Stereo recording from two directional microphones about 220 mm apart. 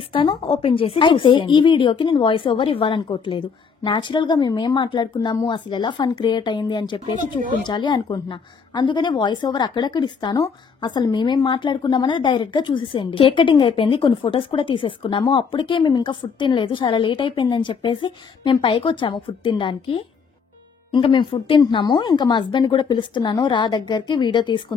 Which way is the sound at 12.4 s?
20° left (ahead or behind).